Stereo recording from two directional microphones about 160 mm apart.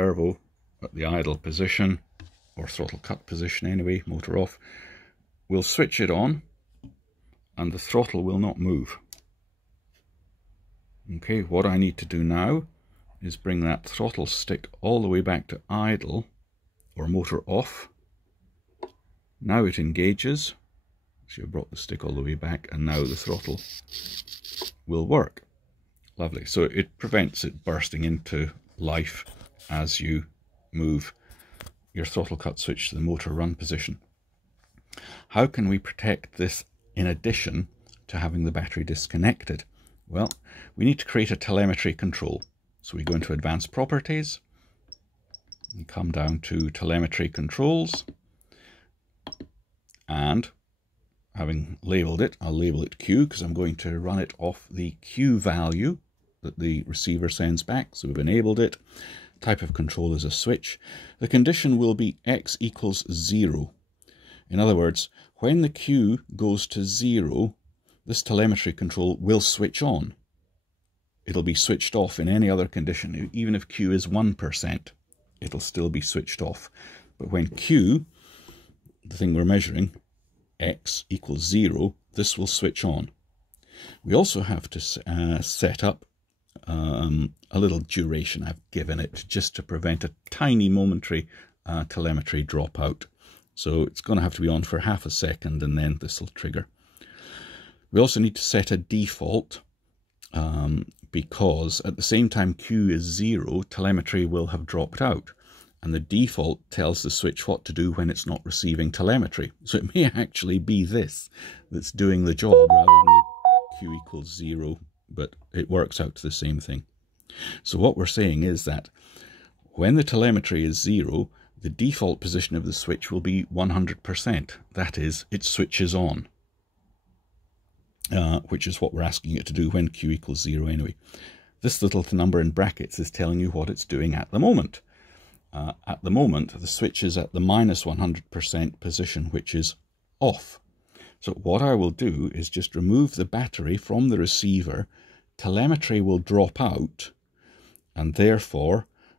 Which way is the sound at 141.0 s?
10° left (ahead or behind).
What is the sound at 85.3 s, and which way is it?
Speech, 35° left (ahead or behind).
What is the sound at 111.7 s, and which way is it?
Speech, 20° left (ahead or behind).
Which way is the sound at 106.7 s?
30° left (ahead or behind).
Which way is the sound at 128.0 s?
40° left (ahead or behind).